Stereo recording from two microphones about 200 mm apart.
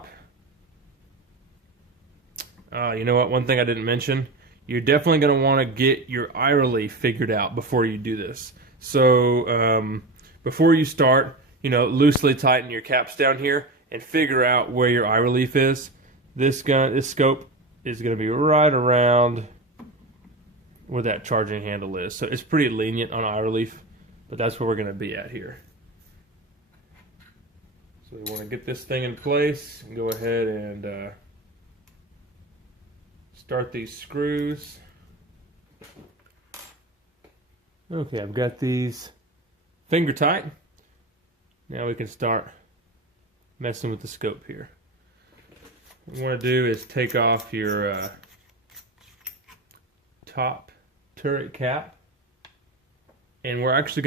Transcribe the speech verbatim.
Uh, you know what? One thing I didn't mention, you're definitely going to want to get your eye relief figured out before you do this. So um, before you start, you know, loosely tighten your caps down here and figure out where your eye relief is. This gun, this scope is going to be right around where that charging handle is. So it's pretty lenient on eye relief, but that's where we're going to be at here. So we want to get this thing in place and go ahead and uh, start these screws. Okay, I've got these finger tight. Now we can start messing with the scope here. What you want to do is take off your uh, top turret cap, and we're actually going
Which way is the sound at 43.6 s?
40° right (ahead or behind).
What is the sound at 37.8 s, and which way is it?
Speech, 25° right (ahead or behind).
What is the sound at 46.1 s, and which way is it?
Speech, 55° right (ahead or behind).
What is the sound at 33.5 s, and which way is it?
Speech, 50° right (ahead or behind).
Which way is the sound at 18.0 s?
35° right (ahead or behind).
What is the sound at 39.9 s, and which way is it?
Speech, 40° right (ahead or behind).